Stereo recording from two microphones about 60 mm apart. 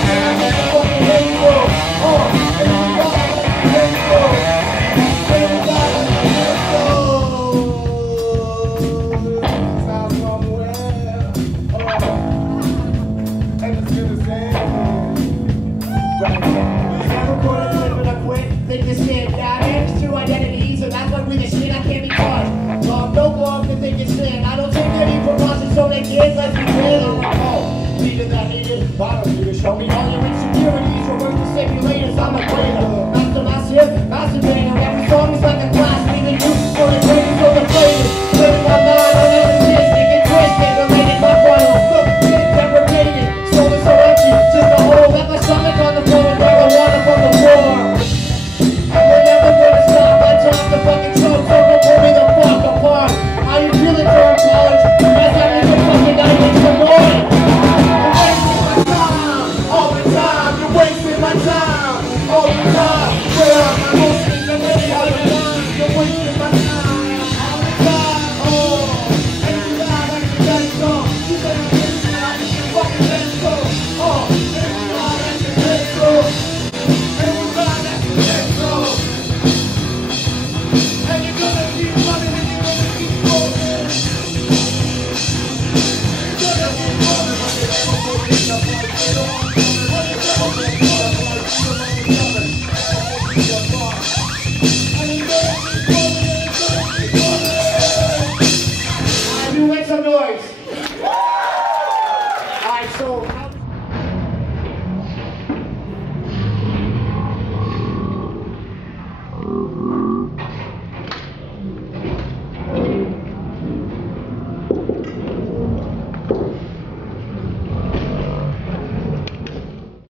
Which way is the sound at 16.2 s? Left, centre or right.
Right.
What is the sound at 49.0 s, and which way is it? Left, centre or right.
Music, centre.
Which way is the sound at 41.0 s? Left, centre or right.
Centre.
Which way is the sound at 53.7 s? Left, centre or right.
Centre.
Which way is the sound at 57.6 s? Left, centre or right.
Centre.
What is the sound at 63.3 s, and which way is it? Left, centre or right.
Music, centre.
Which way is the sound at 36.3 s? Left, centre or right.
Centre.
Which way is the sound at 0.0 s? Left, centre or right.
Centre.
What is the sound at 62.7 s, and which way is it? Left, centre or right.
Music, right.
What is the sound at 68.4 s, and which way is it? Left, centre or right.
Music, centre.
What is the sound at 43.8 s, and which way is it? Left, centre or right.
Music, centre.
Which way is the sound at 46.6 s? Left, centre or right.
Centre.